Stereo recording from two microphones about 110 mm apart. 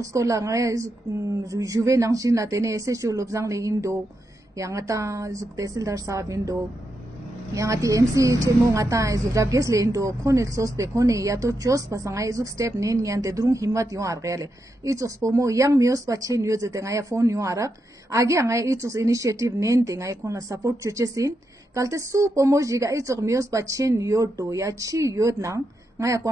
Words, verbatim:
Sekolah ngaya juve nangshin na tene ese shulub zang le indo yang ata zuktesil dar sa bindo yang ati M C chemo ngata zugabges le indo khone sos pe khone ya to chos pasanga zuk step nen yan de drung himmat yo argele ichos pomo yang mios pa chen yo zete ngaya phone yo arak age ngaya ichos initiative nen te ngaya khona support chuchesin kalte su pomo jiga ichos mios pa chen yo do ya chi yo nang ngaya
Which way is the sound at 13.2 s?
30° right (ahead or behind).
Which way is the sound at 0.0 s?
30° right (ahead or behind).